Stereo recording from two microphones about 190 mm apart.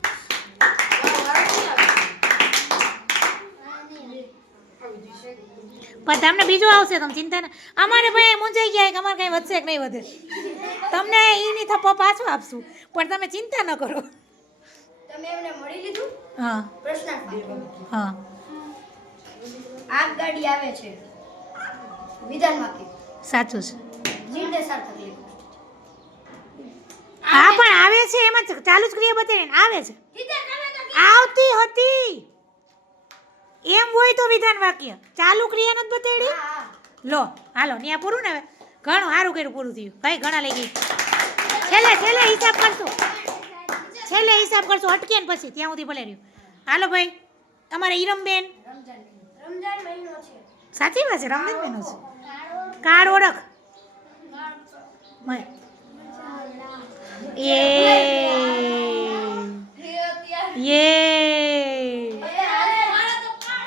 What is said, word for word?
પણ તમને બીજું આવશે, તમે ચિંતા ના. અમારે ભાઈ મૂંઝાઈ ગયા કે અમારે કઈ વધશે કે નહીં વધે. તમને એની થપ્પો પાછો આપશું, પણ તમે ચિંતા ન કરો. તમે એમને મળી લીધું? હા. પ્રશ્ન હા. આગગાડી આવે છે વિધાનમાંથી. સાચું છે. નિર્દેશાર્થક લીધું. હા પણ આવે છે એમાં ચાલુ જ ક્રિયા બતાવીને આવે છે. આવતી હતી એમ હોય તો વિધાન વાક્ય. ચાલુ ક્રિયા નથી બતાડી. લો હાલો ન્યા પૂરું ને. હવે ઘણું સારું કર્યું, પૂરું થયું. કઈ ઘણા લઈ ગઈ. છેલ્લે છેલ્લે હિસાબ કરશું, છેલ્લે હિસાબ કરશું અટકે ને પછી ત્યાં સુધી ભલે રહ્યું. હાલો ભાઈ અમારે ઈરમબેન. રમજાન મહિનો છે. સાચી વાત છે, રમજાન મહિનો છે. કાર્ડ ઓળખ એ યે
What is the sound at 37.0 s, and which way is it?
A woman's voice, 10° right (ahead or behind).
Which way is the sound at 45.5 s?
10° right (ahead or behind).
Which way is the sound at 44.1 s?
20° right (ahead or behind).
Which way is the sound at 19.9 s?
Centre (ahead or behind).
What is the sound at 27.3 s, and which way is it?
A woman's voice, centre (ahead or behind).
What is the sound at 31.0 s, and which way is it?
A woman's voice, 15° right (ahead or behind).